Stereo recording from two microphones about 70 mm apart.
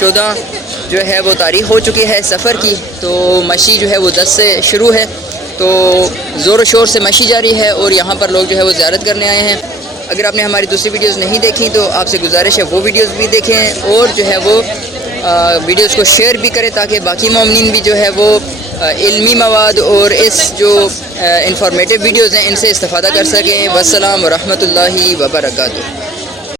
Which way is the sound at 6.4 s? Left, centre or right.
Left.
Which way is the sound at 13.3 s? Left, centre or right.
Left.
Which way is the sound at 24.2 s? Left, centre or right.
Left.